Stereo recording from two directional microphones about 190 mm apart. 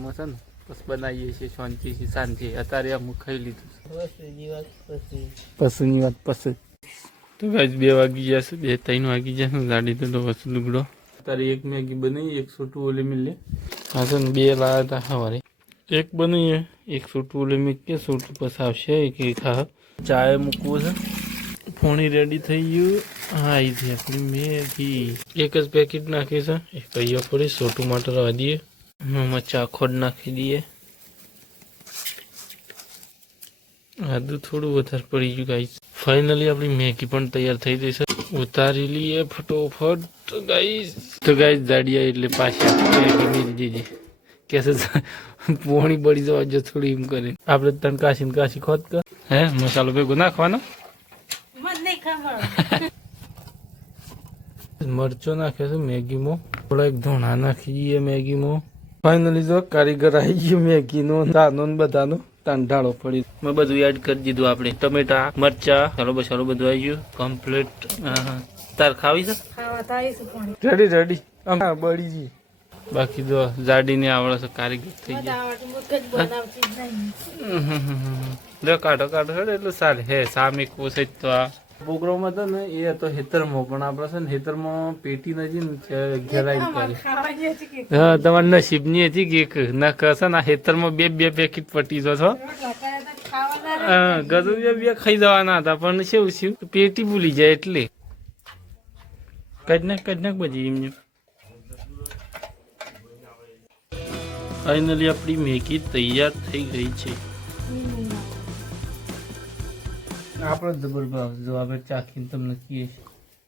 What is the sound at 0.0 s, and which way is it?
Speech, 5° right (ahead or behind).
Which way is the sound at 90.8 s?
10° right (ahead or behind).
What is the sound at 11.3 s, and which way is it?
Speech, 20° right (ahead or behind).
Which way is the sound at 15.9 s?
5° right (ahead or behind).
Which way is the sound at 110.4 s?
15° right (ahead or behind).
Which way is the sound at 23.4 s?
45° left (ahead or behind).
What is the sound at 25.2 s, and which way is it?
Speech, centre (ahead or behind).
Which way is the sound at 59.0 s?
5° right (ahead or behind).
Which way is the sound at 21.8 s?
40° left (ahead or behind).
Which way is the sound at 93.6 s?
5° left (ahead or behind).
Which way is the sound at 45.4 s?
5° right (ahead or behind).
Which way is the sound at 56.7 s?
15° left (ahead or behind).